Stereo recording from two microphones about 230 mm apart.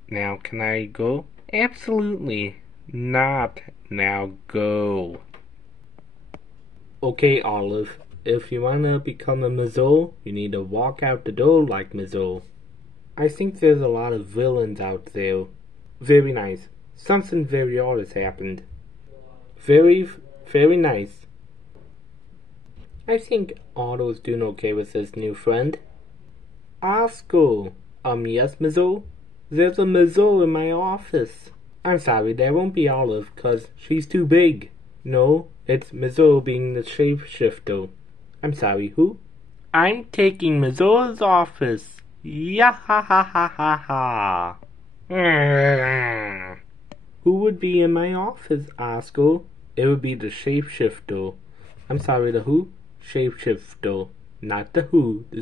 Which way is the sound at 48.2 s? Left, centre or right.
Centre.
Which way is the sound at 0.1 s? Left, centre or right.
Centre.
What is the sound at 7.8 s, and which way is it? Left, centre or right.
Speech, right.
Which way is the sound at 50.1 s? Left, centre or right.
Right.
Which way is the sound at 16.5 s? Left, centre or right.
Centre.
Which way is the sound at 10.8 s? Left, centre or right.
Right.